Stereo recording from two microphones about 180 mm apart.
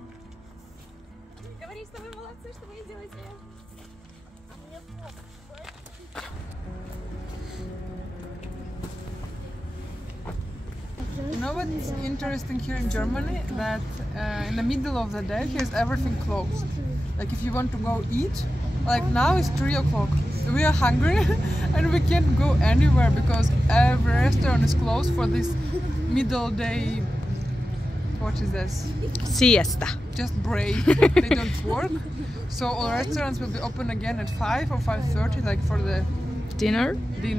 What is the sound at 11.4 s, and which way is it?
Speech, 5° left (ahead or behind).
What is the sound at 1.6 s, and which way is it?
Speech, centre (ahead or behind).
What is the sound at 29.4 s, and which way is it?
A woman's voice, 5° left (ahead or behind).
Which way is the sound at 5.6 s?
Centre (ahead or behind).